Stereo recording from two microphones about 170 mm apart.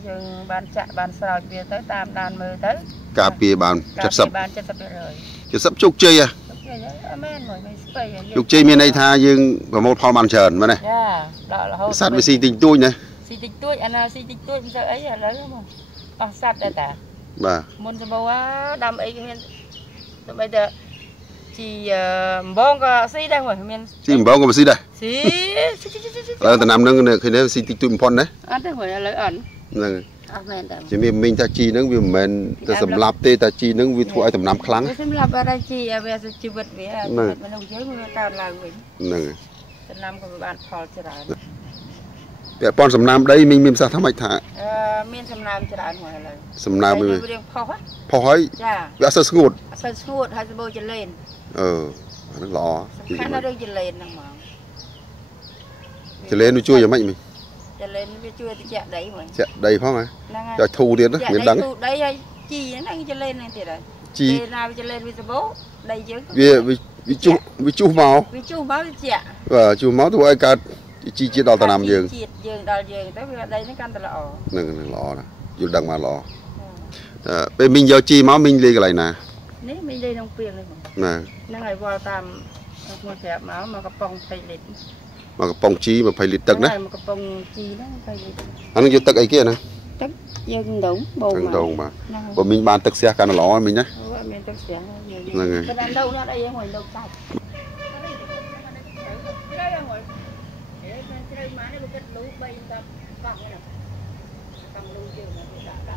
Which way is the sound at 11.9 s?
Centre (ahead or behind).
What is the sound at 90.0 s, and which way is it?
Speech, 35° left (ahead or behind).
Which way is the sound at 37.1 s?
10° left (ahead or behind).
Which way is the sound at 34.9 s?
25° left (ahead or behind).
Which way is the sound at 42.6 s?
Centre (ahead or behind).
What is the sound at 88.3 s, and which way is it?
A man's voice, centre (ahead or behind).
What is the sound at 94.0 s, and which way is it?
Speech, 40° left (ahead or behind).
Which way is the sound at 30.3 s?
20° left (ahead or behind).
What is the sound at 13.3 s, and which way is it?
Speech, 35° right (ahead or behind).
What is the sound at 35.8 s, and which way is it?
Speech, 5° left (ahead or behind).